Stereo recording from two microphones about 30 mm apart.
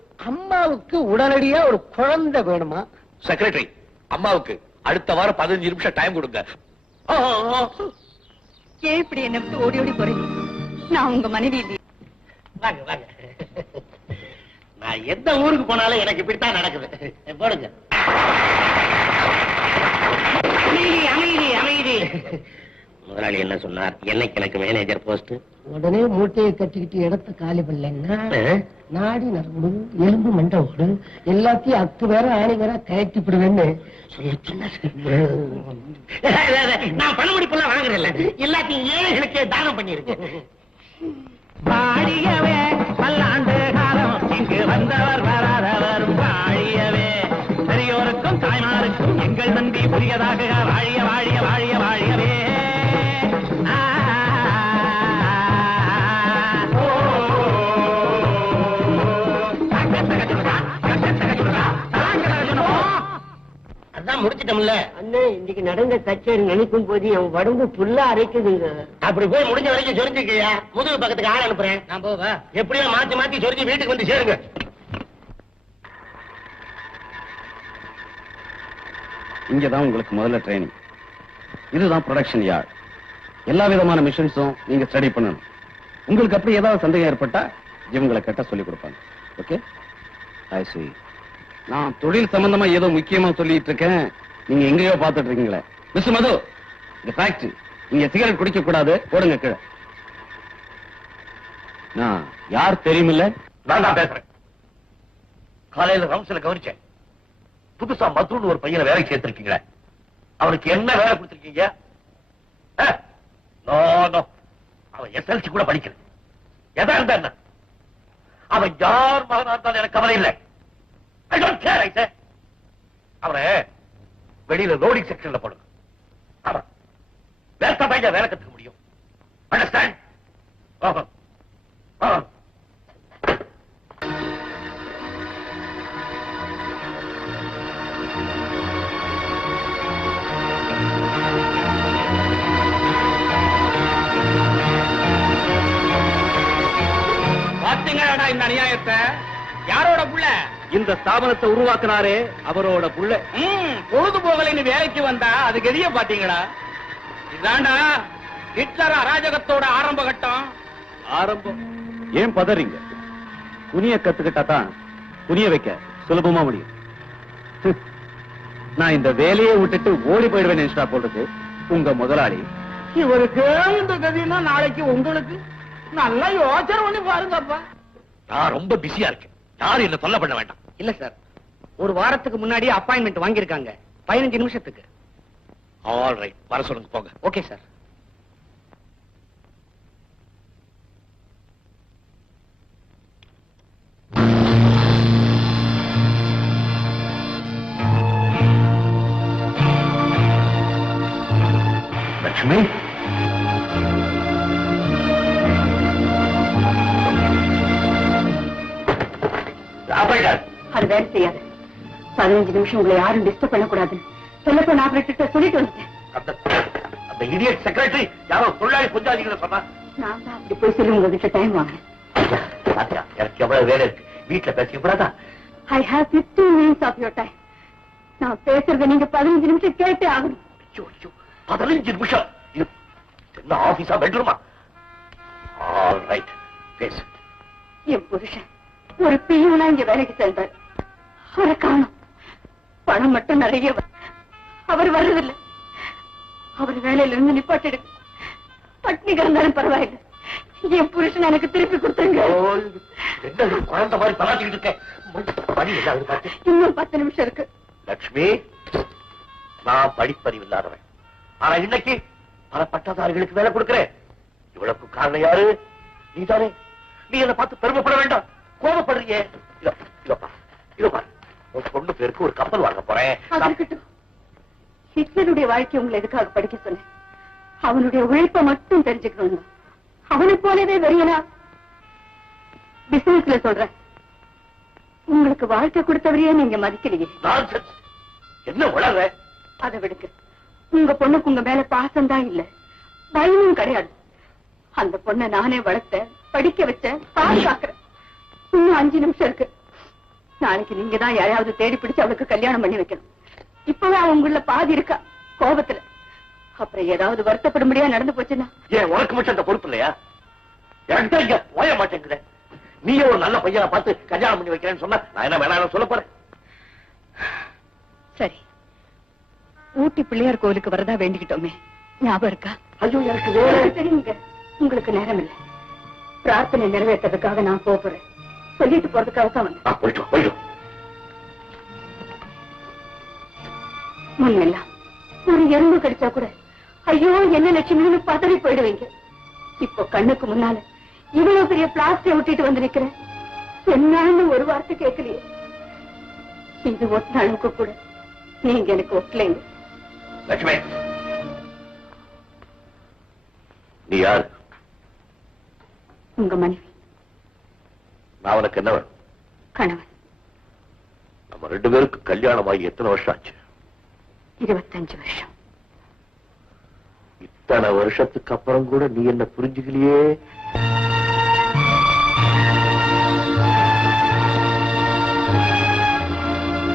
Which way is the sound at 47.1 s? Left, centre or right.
Right.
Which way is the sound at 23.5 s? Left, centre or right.
Right.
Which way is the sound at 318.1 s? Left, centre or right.
Right.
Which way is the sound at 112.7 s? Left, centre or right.
Right.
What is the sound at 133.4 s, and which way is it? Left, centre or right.
Music, right.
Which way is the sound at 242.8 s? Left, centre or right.
Right.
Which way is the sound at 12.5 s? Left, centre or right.
Right.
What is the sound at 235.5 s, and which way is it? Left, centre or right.
Music, right.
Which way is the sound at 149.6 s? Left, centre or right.
Right.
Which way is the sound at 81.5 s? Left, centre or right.
Right.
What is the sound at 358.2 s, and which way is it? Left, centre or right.
A man's voice, right.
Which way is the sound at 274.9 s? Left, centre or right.
Right.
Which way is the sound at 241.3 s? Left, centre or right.
Right.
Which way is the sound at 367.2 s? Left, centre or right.
Right.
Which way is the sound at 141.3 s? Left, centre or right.
Right.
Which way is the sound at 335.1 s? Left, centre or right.
Right.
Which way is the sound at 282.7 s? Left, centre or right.
Right.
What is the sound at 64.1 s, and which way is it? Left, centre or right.
A man's voice, right.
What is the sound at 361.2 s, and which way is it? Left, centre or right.
A man's voice, right.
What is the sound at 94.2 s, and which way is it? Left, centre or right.
A man's voice, right.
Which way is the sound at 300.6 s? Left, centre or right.
Right.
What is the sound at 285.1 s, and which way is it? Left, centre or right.
Speech, right.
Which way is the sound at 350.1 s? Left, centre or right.
Right.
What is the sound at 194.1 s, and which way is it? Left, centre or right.
Music, right.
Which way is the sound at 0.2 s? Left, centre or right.
Right.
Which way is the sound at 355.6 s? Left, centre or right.
Right.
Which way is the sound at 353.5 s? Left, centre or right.
Right.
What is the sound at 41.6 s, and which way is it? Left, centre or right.
Music of bollywood, right.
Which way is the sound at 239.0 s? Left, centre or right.
Right.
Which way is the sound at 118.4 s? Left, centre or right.
Right.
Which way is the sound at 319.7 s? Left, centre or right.
Right.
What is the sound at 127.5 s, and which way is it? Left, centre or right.
Speech, right.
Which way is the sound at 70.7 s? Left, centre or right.
Right.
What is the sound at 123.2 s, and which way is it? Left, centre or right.
A man's voice, right.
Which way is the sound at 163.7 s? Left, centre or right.
Right.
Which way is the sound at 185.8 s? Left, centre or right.
Right.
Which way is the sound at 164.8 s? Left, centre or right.
Right.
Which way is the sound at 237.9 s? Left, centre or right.
Right.